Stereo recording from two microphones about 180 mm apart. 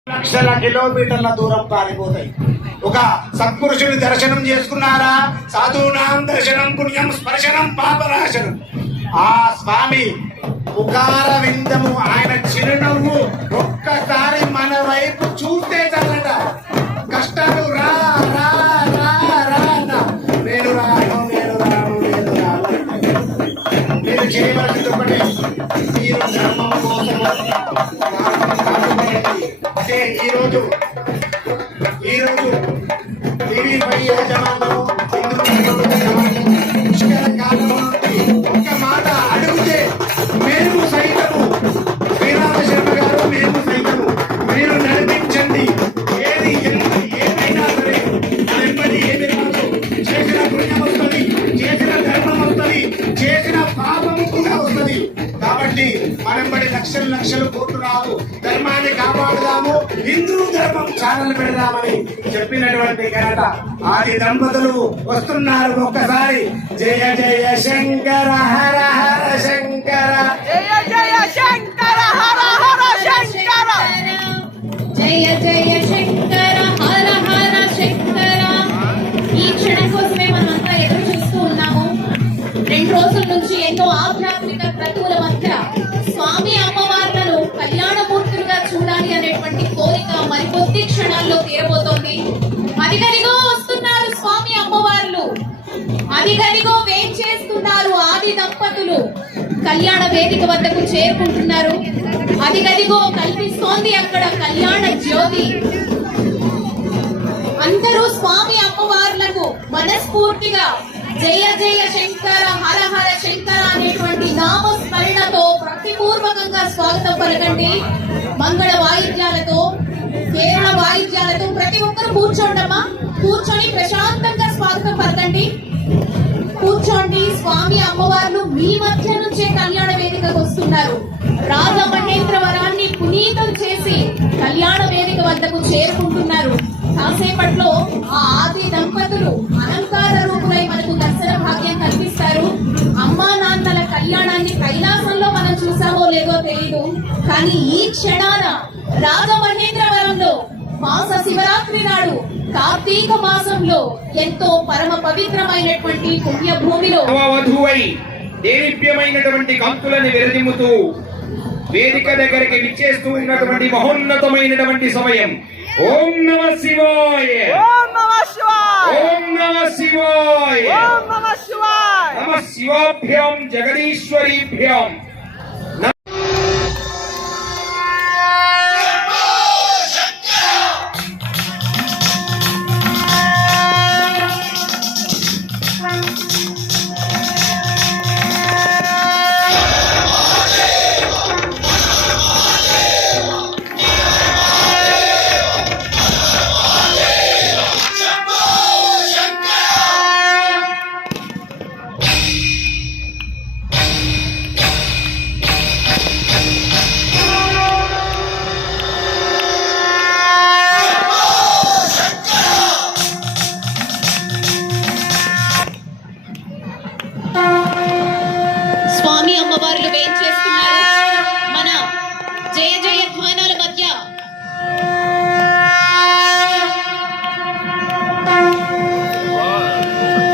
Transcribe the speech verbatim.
లక్షల కిలోమీటర్ల దూరం పారిపోతాయి. ఒక సత్పురుషుని దర్శనం చేసుకున్నారా? సాధూనాం దర్శనం పుణ్యం స్పర్శనం పాపనాశనం. ఆ స్వామి పుకార విందము, ఆయన చిరునవ్వు ఒక్కసారి మన వైపు చూస్తే చాలట. కష్టాలు రా రా రా రా నేను రాను నేను రాను నేను రాను. మీరు చేయవలసింది ఒకటే, మీరు ధర్మం కోసం అంటే ఈరోజు ఈరోజు టీవీ పై యజమానులు ఒక్క మాట అడిగితే మేము సైతము శ్రీరామ శర్మ గారు మేము సైతము మీరు నడిపించండి, ఏది ఏమైనా సరే వెంబడి ఏమి రాదు. చేసిన పుణ్యం వస్తుంది, చేసిన ధర్మం వస్తుంది, చేసిన పాపము కూడా వస్తుంది. కాబట్టి మనంబడి లక్షలు లక్షలు కోట్లు రావు. ధర్మాన్ని కాపాడుదాము, హిందూ ధర్మం ఛానల్ పెడదామని చెప్పినటువంటి ఘనత ఆది దంపతులు వస్తున్నారు. ఒక్కసారి జయ జయ శంకర హర హర శంకర, జయ జయ శంకర హర హర శంకర, జయ జయ శంకర హర హర శంకర. ఈ క్షణం కోసమే మనమంతా ఎదురు చూస్తూ ఉన్నాము. రెండు రోజుల నుంచి ఎన్నో ఆధ్యాత్మిక క్రతువుల మధ్య స్వామి అమ్మవార్లను కళ్యాణమూర్తులుగా చూడాలి అనేటువంటి కోరిక మరికొద్ది క్షణాల్లో తీరబోతోంది. అదిగదిగో వస్తున్నారు స్వామి అమ్మవార్లు, అదిగదిగో వెయిట్ చేస్తున్నారు ఆది దంపతులు. కళ్యాణ వేదిక వద్దకు చేరుకుంటున్నారు. అదిగదిగో కల్పిస్తోంది అక్కడ కళ్యాణ జ్యోతి. అందరూ స్వామి అమ్మవార్లకు మనస్ఫూర్తిగా జయ జయ శంకర హర హర శంకర అనేటువంటి నామస్మరణతో భక్తిపూర్వకంగా స్వాగతం పలకండి. మంగళ వాయిద్యాలతో, కేరళ వాయిద్యాలతో ప్రతి ఒక్కరు కూర్చోండమ్మా, కూర్చొని ప్రశాంతంగా స్వాగతం పలకండి. కూర్చోండి. స్వామి అమ్మవార్లు మీ మధ్య నుంచే కళ్యాణ వేదికకు వస్తున్నారు. రాజమహేంద్ర వరాన్ని పునీతం చేసి కళ్యాణ వేదిక వద్దకు చేరుకుంటున్నారు. కాసేపట్లో ఆ ఆది దంపతులు అలంకార రూపులై మనకు దర్శన భాగ్యం కల్పిస్తారు. అమ్మా నాన్నల కళ్యాణాన్ని కైలాసంలో మనం చూసామో లేదో తెలియదు, కానీ ఈ క్షణాన రాజమహేంద్రవరంలో మాస శివరాత్రి నాడు కార్తీక మాసంలో ఎంతో పరమ పవిత్రమైనటువంటి పుణ్య భూమిలో దేదీప్యమైనటువంటి కాంతులను విరజిమ్ముతూ వేదిక దగ్గరికి విచ్చేస్తూ ఉన్నటువంటి మహోన్నతమైనటువంటి సమయం. ఓం నమ శివాయ, ఓం నమ శివాయ, ఓం నమ శివాయ, ఓం నమ శివాయ. నమ శివాభ్యాం జగదీశ్వరీభ్యాం.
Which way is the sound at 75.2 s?
15° right (ahead or behind).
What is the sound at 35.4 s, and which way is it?
Music, 60° left (ahead or behind).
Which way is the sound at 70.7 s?
5° right (ahead or behind).